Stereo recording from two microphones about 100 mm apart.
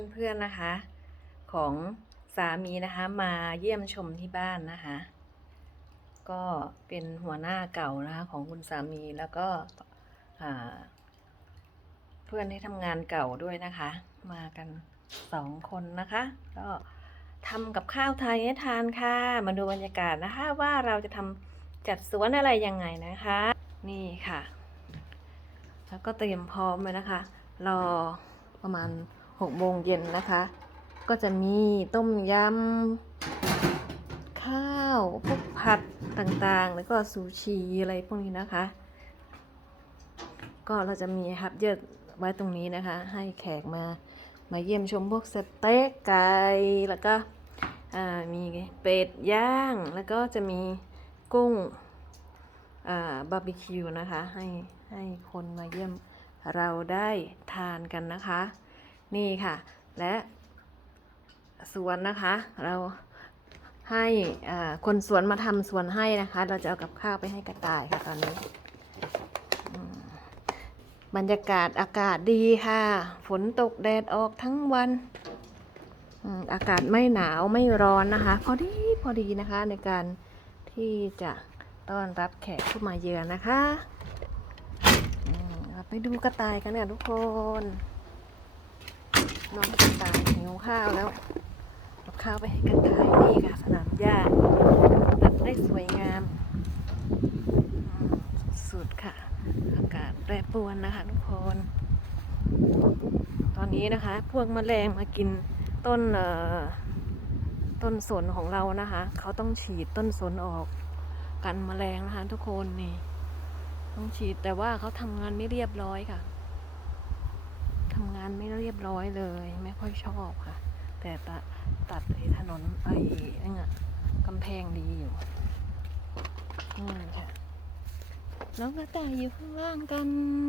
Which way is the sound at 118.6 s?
5° left (ahead or behind).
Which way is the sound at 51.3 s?
20° left (ahead or behind).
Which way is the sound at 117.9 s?
15° left (ahead or behind).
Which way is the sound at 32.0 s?
35° left (ahead or behind).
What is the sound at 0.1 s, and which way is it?
A woman's voice, 15° left (ahead or behind).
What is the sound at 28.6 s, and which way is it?
A woman's voice, 40° left (ahead or behind).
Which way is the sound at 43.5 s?
35° left (ahead or behind).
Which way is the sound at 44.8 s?
60° left (ahead or behind).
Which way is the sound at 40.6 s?
20° left (ahead or behind).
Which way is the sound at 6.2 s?
15° left (ahead or behind).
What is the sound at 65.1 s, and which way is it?
A woman's voice, 30° left (ahead or behind).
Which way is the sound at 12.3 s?
10° left (ahead or behind).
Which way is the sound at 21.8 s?
15° left (ahead or behind).